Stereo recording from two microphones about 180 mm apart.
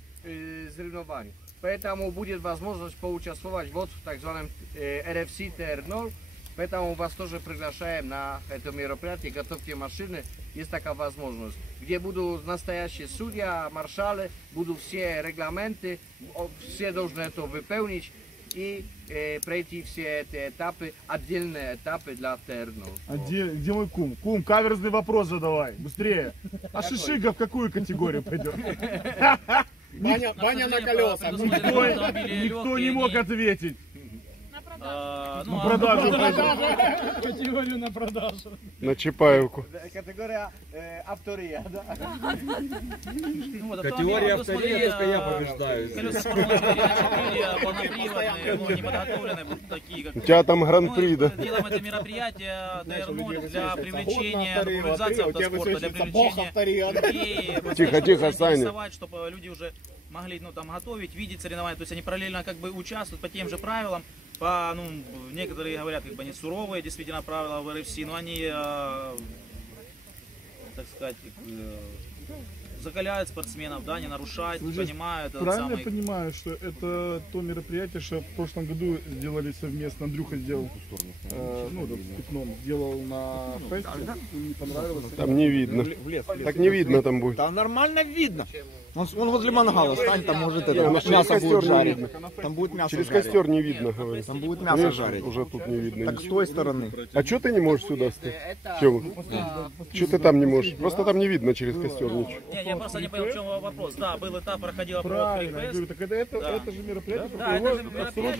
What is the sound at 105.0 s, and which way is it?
Speech, 15° left (ahead or behind).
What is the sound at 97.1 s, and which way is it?
Speech, 10° right (ahead or behind).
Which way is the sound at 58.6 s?
5° right (ahead or behind).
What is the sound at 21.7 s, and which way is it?
Speech, centre (ahead or behind).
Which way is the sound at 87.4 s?
40° left (ahead or behind).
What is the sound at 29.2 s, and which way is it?
Speech, 20° left (ahead or behind).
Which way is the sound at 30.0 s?
60° left (ahead or behind).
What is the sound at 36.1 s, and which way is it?
A man's voice, 25° left (ahead or behind).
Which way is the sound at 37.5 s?
25° left (ahead or behind).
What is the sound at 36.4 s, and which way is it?
Speech, 55° left (ahead or behind).